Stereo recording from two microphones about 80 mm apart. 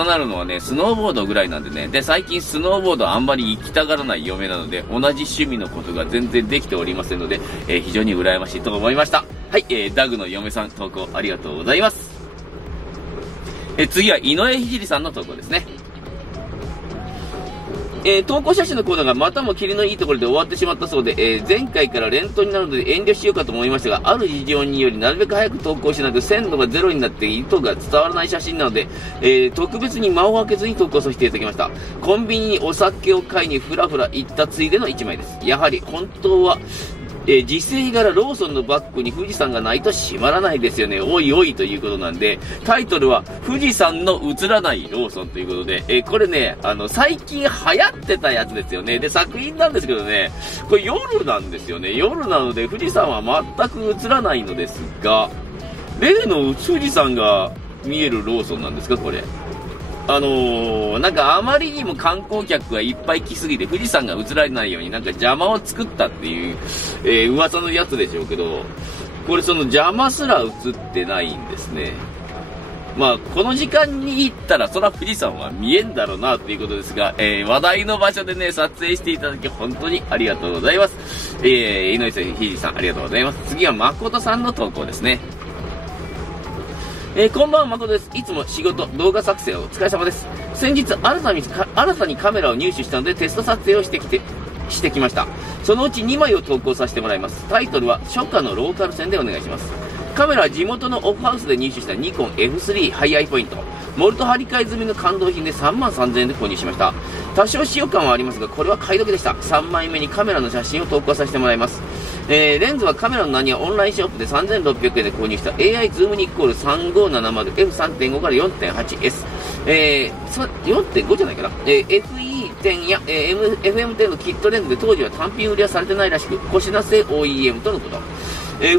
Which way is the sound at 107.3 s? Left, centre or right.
Centre.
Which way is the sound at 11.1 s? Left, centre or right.
Centre.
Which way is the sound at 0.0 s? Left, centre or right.
Centre.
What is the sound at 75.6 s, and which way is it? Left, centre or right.
A man's voice, centre.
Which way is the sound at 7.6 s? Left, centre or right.
Centre.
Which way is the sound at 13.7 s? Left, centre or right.
Centre.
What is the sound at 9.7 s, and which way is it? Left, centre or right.
Speech, centre.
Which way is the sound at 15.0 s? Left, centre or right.
Centre.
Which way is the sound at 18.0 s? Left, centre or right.
Centre.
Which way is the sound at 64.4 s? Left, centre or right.
Centre.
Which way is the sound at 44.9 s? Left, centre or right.
Right.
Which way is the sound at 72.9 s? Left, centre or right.
Right.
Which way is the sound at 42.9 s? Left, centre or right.
Centre.